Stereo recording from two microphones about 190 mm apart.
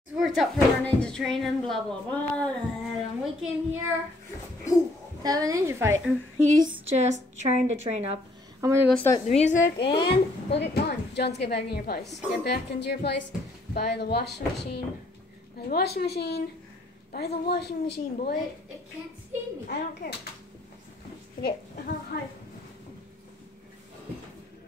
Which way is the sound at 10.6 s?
60° left (ahead or behind).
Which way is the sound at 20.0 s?
55° left (ahead or behind).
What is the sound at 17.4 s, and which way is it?
Speech, 60° left (ahead or behind).